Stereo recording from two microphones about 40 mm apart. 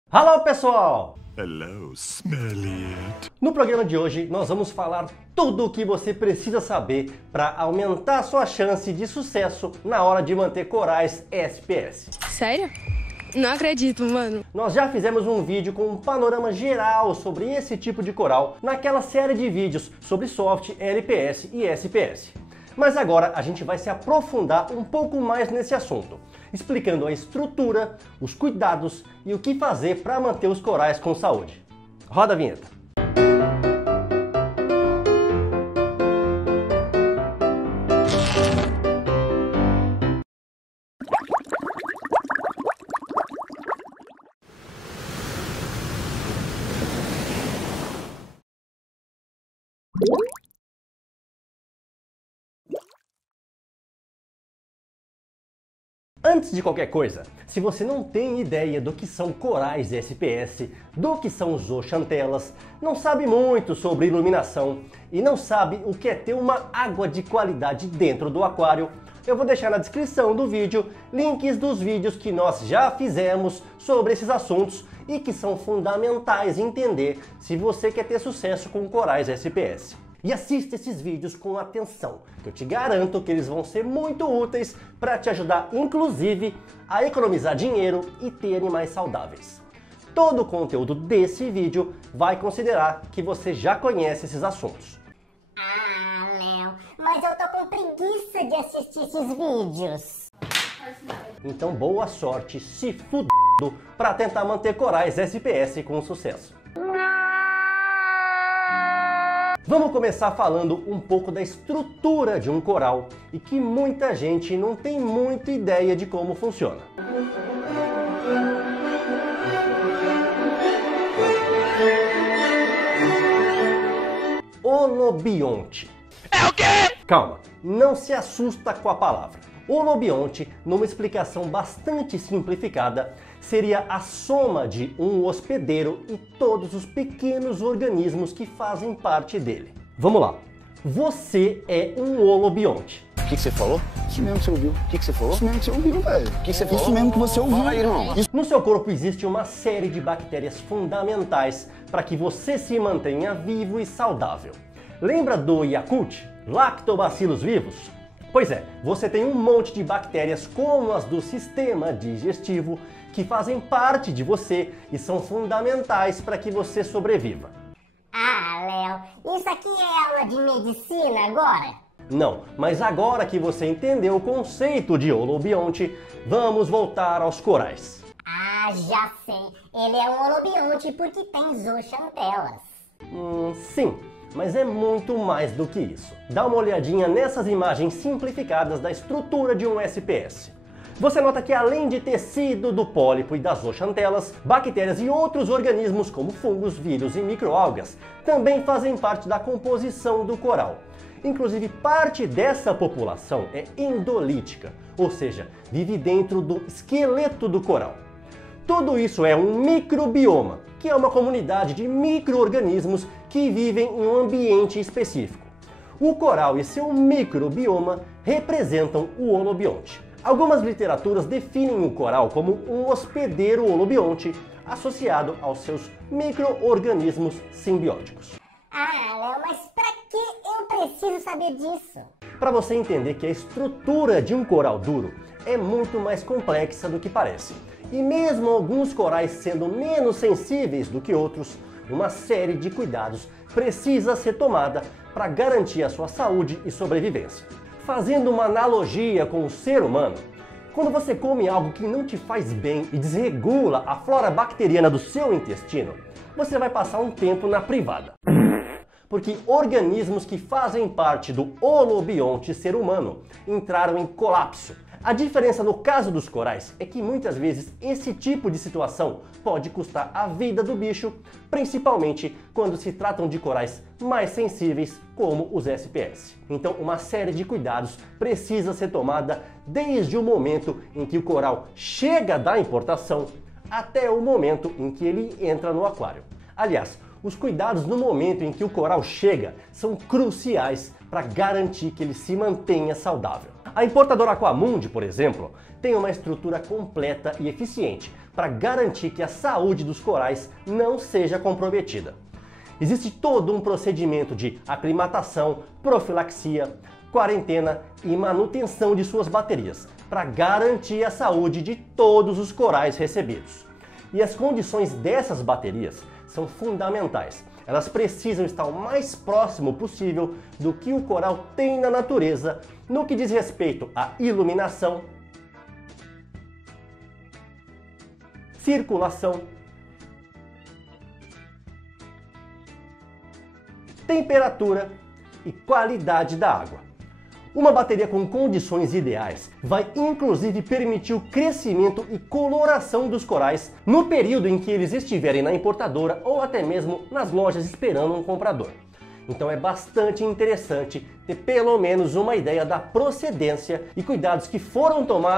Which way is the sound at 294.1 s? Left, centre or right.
Right.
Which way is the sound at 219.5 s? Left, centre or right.
Centre.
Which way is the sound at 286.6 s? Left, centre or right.
Right.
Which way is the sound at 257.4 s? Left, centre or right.
Right.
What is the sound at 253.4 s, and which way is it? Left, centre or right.
Speech, centre.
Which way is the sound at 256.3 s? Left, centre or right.
Right.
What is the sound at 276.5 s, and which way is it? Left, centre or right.
Speech, right.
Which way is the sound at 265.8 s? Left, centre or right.
Right.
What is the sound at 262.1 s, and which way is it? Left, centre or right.
Speech, right.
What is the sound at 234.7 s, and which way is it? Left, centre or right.
Speech, centre.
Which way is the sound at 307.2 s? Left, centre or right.
Centre.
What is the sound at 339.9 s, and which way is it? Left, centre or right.
Speech, right.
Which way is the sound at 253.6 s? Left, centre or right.
Centre.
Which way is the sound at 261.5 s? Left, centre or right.
Right.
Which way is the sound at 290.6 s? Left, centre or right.
Centre.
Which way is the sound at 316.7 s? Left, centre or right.
Right.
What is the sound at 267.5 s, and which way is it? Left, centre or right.
Speech, right.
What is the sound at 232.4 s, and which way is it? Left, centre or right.
Speech, right.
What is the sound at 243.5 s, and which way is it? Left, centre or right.
Speech, centre.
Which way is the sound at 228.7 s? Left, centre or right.
Right.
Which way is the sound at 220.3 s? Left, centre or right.
Right.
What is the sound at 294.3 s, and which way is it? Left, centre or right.
Speech, right.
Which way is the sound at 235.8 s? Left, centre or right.
Centre.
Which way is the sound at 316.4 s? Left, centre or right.
Centre.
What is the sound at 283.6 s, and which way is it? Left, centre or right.
Speech, centre.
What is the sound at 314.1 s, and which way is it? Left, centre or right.
Speech, right.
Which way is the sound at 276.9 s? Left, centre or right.
Centre.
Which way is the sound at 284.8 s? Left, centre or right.
Right.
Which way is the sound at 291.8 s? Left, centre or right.
Centre.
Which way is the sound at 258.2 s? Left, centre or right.
Right.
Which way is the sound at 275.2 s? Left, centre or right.
Centre.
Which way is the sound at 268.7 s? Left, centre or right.
Centre.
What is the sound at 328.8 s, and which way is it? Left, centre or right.
Speech, right.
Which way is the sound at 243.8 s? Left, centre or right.
Right.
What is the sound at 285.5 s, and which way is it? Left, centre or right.
Speech, centre.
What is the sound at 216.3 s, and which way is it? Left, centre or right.
Speech, centre.